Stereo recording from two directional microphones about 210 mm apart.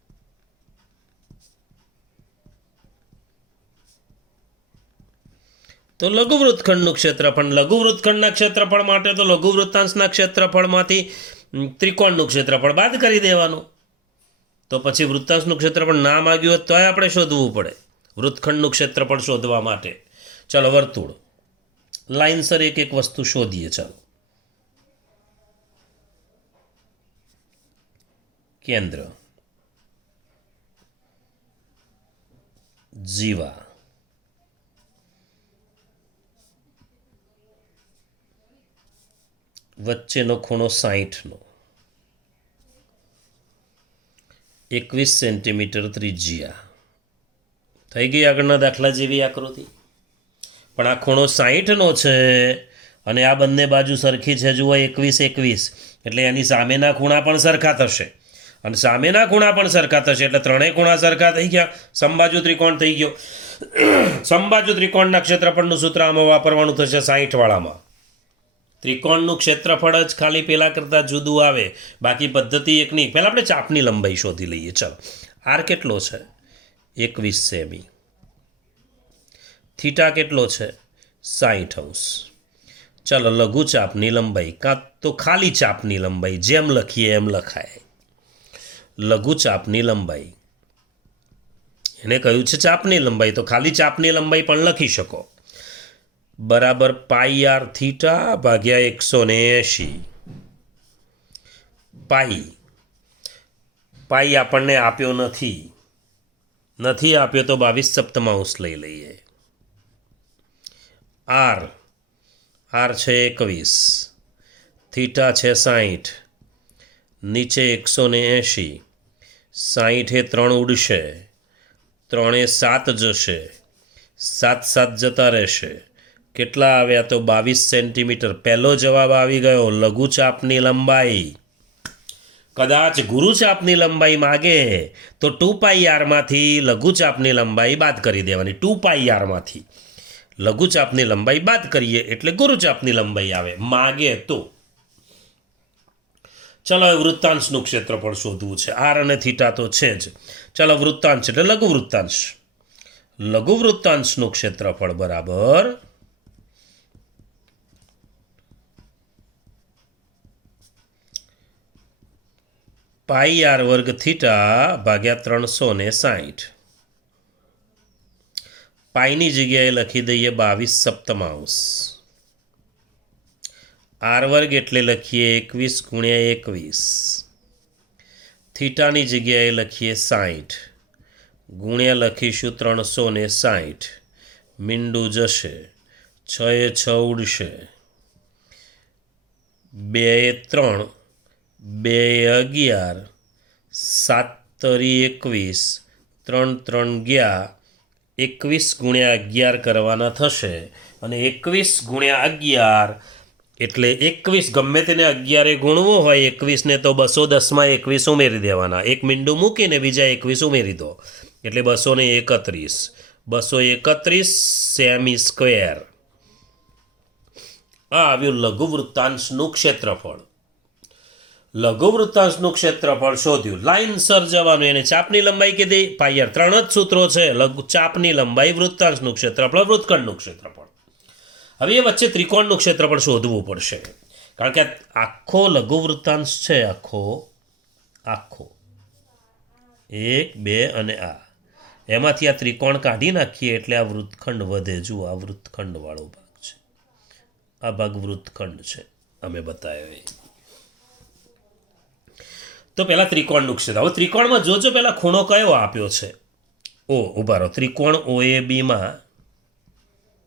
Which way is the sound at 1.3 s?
15° right (ahead or behind).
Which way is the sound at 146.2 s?
30° right (ahead or behind).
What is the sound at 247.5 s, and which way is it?
Speech, 45° right (ahead or behind).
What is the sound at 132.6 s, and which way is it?
Speech, 25° right (ahead or behind).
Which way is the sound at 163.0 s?
50° right (ahead or behind).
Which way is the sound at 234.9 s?
45° right (ahead or behind).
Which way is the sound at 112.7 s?
45° right (ahead or behind).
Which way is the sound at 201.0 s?
20° left (ahead or behind).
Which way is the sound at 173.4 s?
45° right (ahead or behind).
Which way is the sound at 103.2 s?
35° right (ahead or behind).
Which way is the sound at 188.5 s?
45° right (ahead or behind).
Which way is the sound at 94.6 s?
40° right (ahead or behind).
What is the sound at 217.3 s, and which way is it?
Speech, 40° right (ahead or behind).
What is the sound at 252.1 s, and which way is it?
Speech, 45° right (ahead or behind).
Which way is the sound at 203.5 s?
50° right (ahead or behind).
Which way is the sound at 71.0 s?
30° right (ahead or behind).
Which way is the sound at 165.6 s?
50° right (ahead or behind).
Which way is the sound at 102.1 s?
45° right (ahead or behind).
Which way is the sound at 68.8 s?
25° right (ahead or behind).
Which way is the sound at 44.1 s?
45° right (ahead or behind).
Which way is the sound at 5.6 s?
50° right (ahead or behind).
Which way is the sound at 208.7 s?
30° right (ahead or behind).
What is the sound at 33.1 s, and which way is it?
Speech, 50° right (ahead or behind).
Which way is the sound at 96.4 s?
50° right (ahead or behind).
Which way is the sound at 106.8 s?
10° right (ahead or behind).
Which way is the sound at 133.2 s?
40° right (ahead or behind).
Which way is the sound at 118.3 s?
45° right (ahead or behind).